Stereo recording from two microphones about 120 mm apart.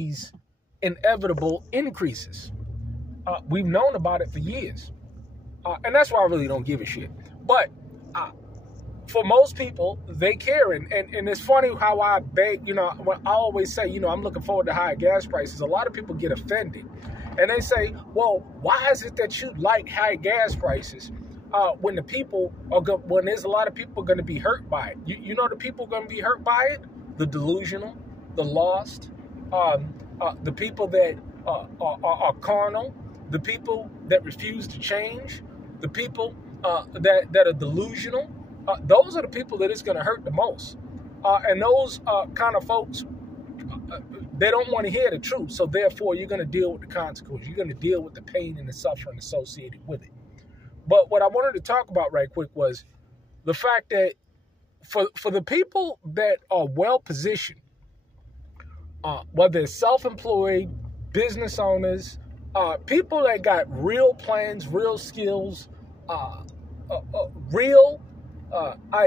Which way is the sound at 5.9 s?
25° right (ahead or behind).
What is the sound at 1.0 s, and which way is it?
Speech, 30° right (ahead or behind).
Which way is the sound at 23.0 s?
30° right (ahead or behind).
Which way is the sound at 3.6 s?
35° right (ahead or behind).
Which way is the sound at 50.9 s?
30° right (ahead or behind).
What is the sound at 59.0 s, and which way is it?
Speech, 30° right (ahead or behind).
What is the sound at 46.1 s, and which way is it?
Speech, 30° right (ahead or behind).